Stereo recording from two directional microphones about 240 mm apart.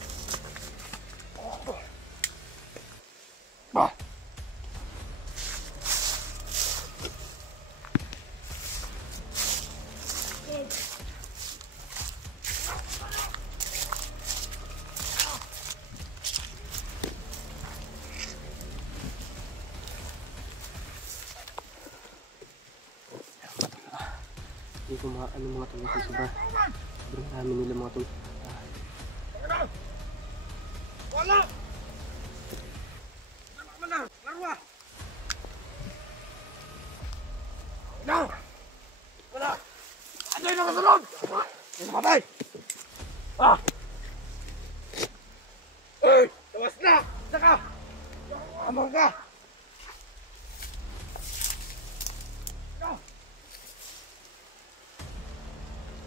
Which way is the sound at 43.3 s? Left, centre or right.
Centre.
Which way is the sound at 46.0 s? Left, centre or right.
Left.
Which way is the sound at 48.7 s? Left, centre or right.
Left.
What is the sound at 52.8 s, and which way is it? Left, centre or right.
Music, right.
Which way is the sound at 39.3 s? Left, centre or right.
Centre.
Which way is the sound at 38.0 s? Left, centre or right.
Centre.